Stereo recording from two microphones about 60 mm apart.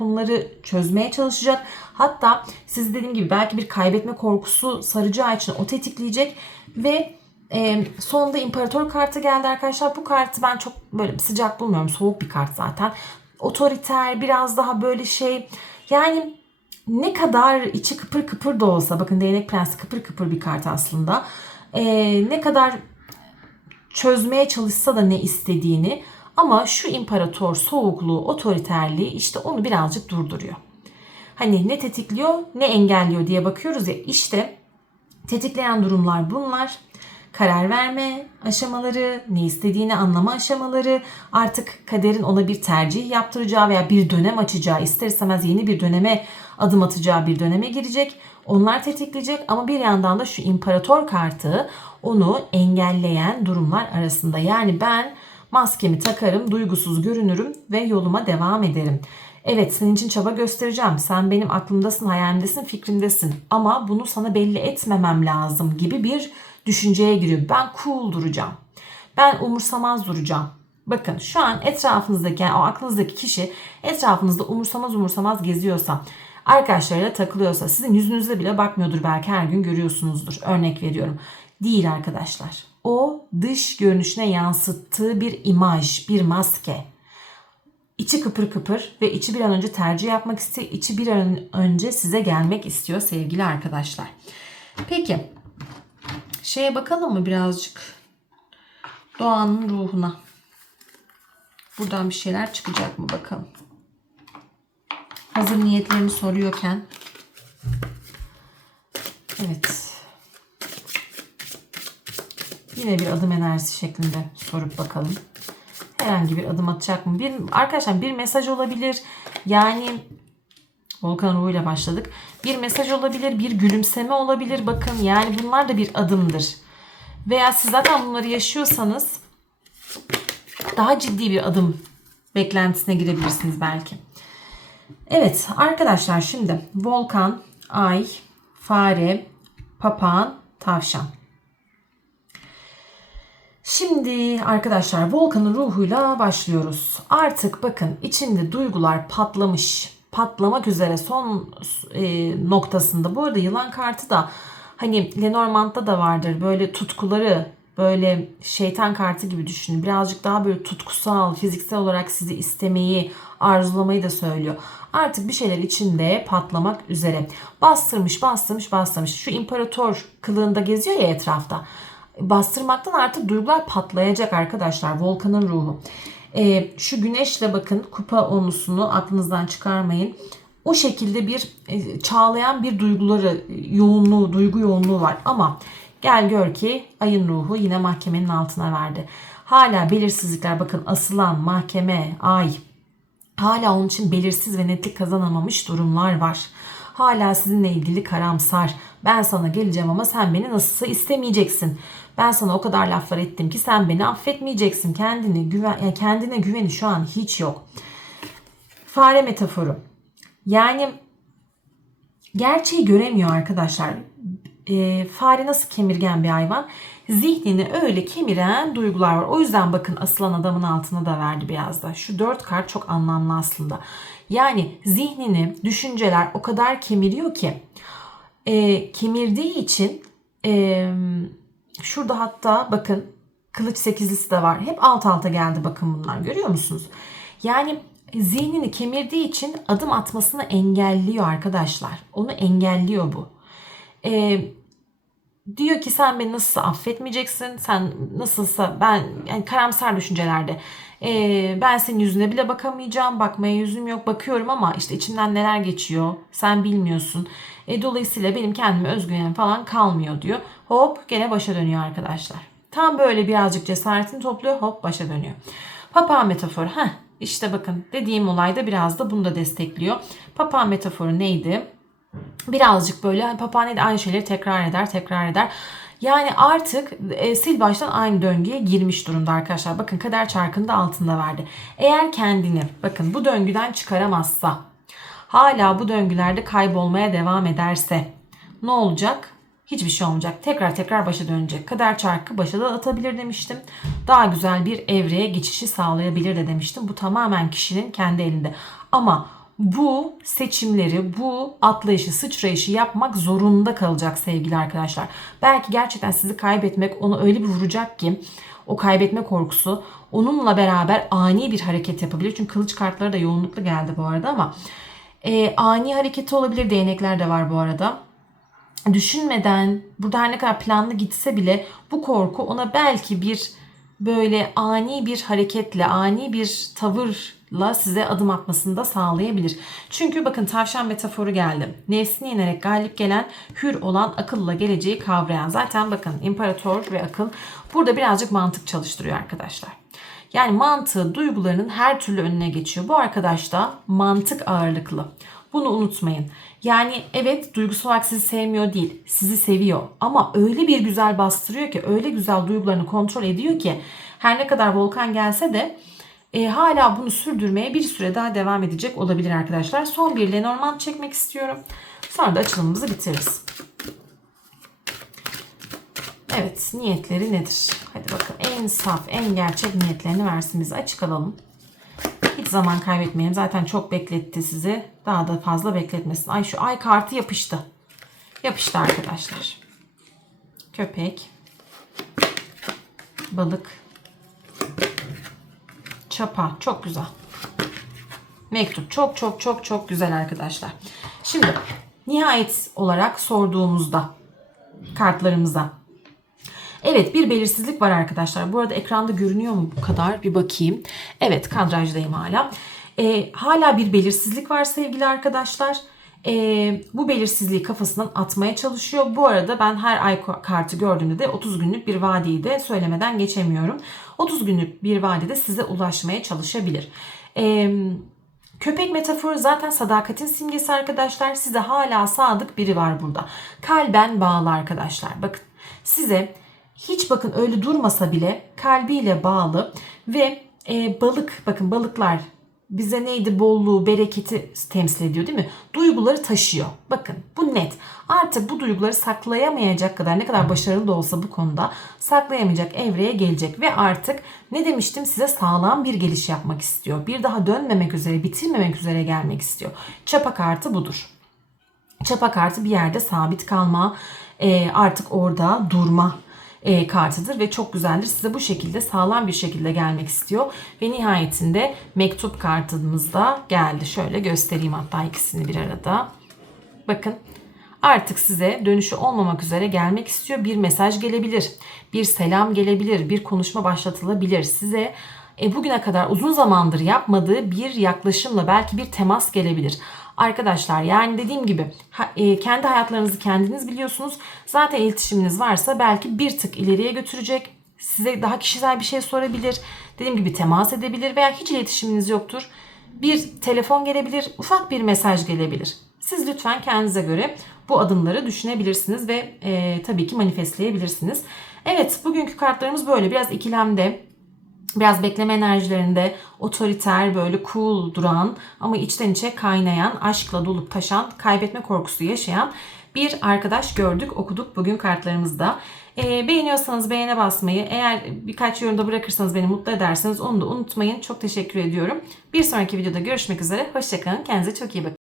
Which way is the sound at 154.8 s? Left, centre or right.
Right.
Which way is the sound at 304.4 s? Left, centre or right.
Right.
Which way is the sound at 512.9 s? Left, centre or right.
Right.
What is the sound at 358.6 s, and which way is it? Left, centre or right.
Speech, centre.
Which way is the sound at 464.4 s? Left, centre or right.
Right.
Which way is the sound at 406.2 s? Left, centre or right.
Right.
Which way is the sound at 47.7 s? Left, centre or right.
Right.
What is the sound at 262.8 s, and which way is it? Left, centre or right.
Speech, right.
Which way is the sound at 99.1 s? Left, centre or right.
Centre.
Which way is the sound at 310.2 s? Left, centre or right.
Centre.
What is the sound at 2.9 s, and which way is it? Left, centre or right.
A woman's voice, right.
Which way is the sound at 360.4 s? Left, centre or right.
Right.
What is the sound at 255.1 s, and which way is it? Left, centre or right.
A woman's voice, centre.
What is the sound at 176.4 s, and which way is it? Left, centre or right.
Speech, right.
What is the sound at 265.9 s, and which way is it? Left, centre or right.
A woman's voice, right.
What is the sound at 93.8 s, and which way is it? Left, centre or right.
Speech, centre.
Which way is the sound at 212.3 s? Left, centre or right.
Right.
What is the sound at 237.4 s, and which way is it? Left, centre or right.
A woman's voice, right.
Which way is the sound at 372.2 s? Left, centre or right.
Right.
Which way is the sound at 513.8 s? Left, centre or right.
Right.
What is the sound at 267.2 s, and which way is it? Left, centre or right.
A woman's voice, centre.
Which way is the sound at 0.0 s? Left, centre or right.
Right.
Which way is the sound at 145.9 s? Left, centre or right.
Right.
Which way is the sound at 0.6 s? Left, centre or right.
Right.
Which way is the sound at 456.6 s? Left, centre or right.
Right.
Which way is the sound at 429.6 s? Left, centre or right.
Right.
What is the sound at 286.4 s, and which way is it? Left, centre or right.
A woman's voice, centre.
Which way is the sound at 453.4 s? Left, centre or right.
Right.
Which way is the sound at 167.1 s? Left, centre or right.
Right.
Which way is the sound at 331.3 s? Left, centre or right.
Centre.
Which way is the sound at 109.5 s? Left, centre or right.
Right.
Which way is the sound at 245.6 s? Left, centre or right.
Right.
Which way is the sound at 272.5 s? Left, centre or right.
Right.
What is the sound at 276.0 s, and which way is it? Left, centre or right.
A woman's voice, right.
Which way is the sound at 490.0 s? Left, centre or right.
Right.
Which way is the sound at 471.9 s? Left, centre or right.
Centre.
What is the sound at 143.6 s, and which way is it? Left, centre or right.
A woman's voice, right.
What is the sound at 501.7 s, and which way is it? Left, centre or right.
A woman's voice, right.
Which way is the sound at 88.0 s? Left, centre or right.
Right.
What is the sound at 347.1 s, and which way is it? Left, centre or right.
A woman's voice, centre.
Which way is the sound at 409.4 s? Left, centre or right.
Right.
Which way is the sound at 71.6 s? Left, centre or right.
Right.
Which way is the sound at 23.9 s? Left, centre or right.
Right.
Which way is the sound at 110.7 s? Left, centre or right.
Right.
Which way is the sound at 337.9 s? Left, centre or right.
Centre.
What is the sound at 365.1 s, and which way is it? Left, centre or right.
Typewriter, right.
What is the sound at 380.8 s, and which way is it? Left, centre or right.
Speech, right.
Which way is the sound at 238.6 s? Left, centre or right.
Right.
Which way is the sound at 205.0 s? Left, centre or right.
Right.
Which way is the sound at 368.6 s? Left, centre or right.
Right.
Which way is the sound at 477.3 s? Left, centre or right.
Right.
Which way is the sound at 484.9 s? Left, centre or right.
Right.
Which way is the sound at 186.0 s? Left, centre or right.
Right.